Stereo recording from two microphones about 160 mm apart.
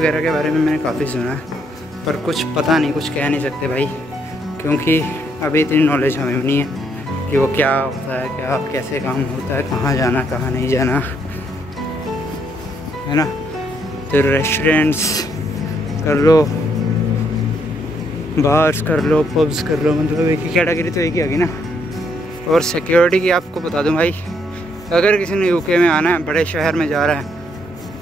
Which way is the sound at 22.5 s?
5° left (ahead or behind).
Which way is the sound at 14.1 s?
15° left (ahead or behind).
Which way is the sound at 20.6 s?
15° left (ahead or behind).